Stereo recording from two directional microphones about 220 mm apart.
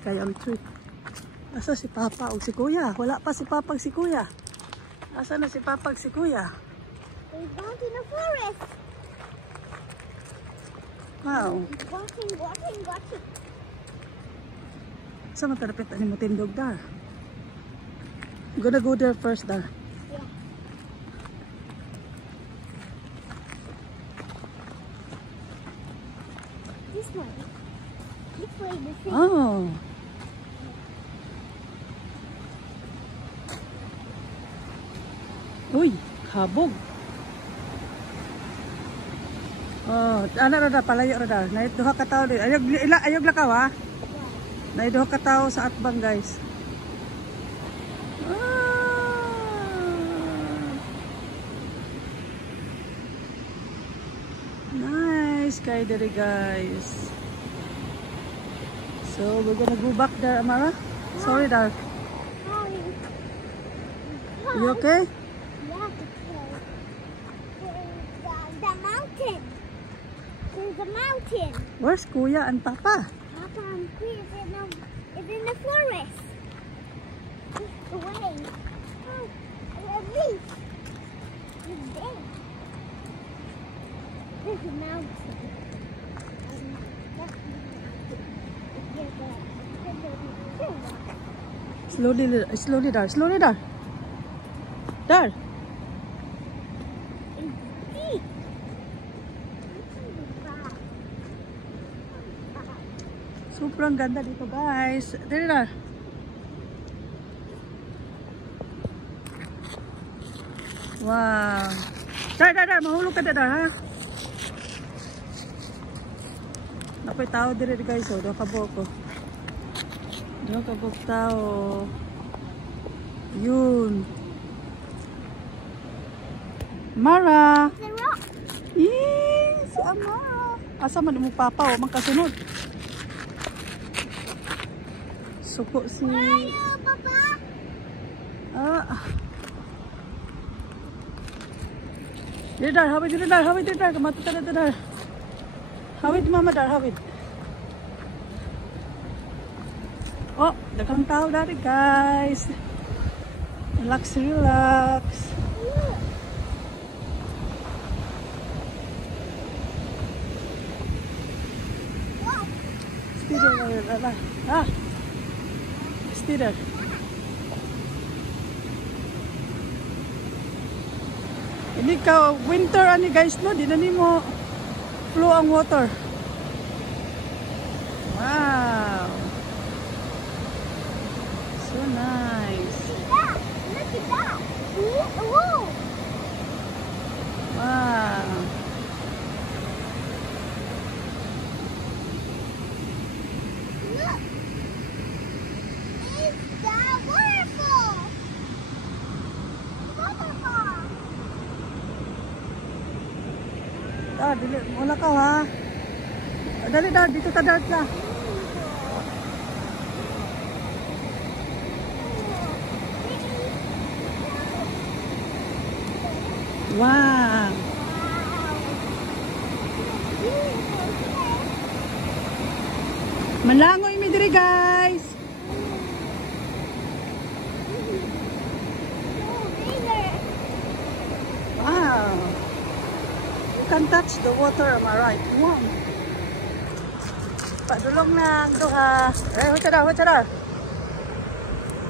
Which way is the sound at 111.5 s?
15° left (ahead or behind).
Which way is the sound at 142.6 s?
5° left (ahead or behind).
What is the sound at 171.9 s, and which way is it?
Speech, centre (ahead or behind).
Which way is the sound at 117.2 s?
5° left (ahead or behind).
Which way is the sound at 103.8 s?
10° left (ahead or behind).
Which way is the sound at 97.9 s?
30° left (ahead or behind).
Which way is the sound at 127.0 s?
Centre (ahead or behind).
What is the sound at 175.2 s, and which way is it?
Speech, 5° left (ahead or behind).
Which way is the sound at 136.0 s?
30° right (ahead or behind).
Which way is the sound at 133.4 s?
Centre (ahead or behind).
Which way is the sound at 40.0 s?
15° left (ahead or behind).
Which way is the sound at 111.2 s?
Centre (ahead or behind).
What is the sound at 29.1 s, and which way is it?
Speech, 20° left (ahead or behind).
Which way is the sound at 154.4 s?
5° right (ahead or behind).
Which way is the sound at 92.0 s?
30° left (ahead or behind).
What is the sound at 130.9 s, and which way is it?
Speech, 5° left (ahead or behind).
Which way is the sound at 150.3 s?
5° left (ahead or behind).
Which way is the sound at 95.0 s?
25° left (ahead or behind).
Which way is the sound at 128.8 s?
5° left (ahead or behind).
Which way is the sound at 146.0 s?
Centre (ahead or behind).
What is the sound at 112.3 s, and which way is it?
Speech, 5° left (ahead or behind).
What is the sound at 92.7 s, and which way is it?
Speech, 15° left (ahead or behind).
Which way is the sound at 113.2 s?
10° left (ahead or behind).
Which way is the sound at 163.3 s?
15° right (ahead or behind).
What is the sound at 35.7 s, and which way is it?
Speech, 25° left (ahead or behind).